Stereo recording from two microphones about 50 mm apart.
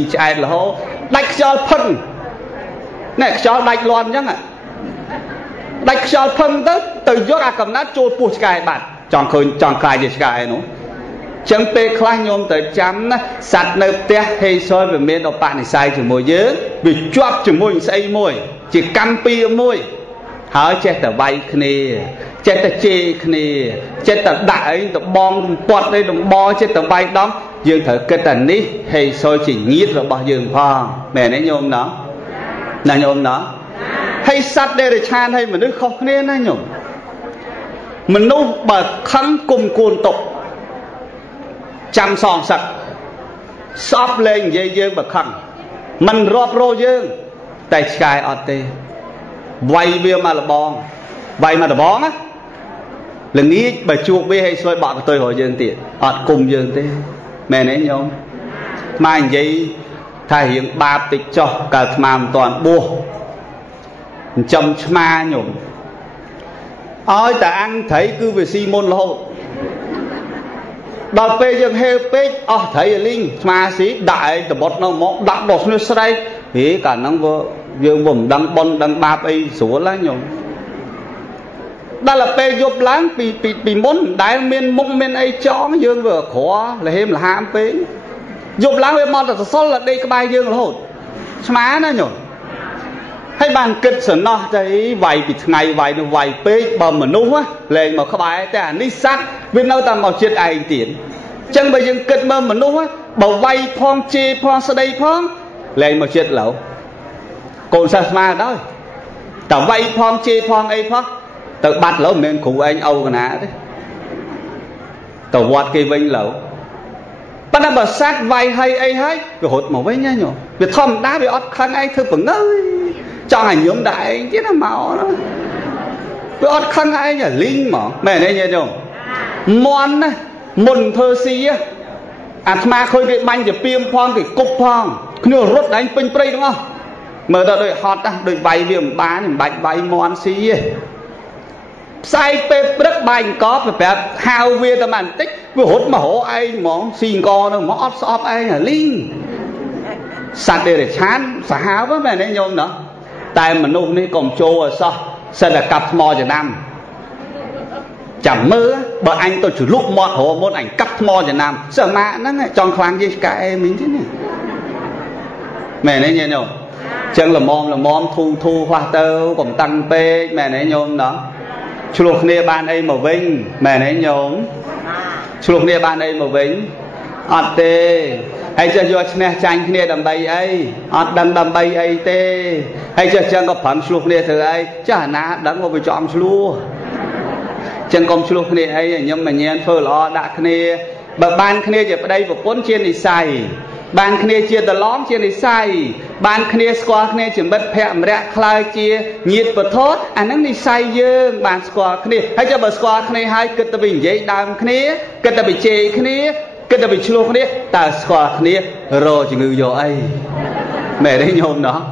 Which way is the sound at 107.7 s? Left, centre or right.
Centre.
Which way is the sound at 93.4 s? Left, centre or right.
Centre.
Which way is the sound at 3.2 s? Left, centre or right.
Centre.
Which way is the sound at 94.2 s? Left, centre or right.
Centre.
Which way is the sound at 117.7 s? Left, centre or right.
Centre.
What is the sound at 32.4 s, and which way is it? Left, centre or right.
Bleat, centre.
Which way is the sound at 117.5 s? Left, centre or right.
Centre.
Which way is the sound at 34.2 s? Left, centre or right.
Centre.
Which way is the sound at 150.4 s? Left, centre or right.
Centre.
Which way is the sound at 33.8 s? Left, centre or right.
Centre.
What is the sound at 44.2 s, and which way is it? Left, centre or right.
A man's voice, centre.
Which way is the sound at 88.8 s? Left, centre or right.
Centre.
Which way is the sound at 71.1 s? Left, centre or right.
Centre.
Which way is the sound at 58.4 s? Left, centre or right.
Centre.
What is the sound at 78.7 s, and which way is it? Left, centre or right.
A man's voice, centre.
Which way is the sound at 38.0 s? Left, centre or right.
Centre.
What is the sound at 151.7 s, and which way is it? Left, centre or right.
A man's voice, centre.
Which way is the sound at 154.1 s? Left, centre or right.
Centre.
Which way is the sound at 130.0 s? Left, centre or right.
Centre.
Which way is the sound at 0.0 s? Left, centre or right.
Centre.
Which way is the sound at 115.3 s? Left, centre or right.
Centre.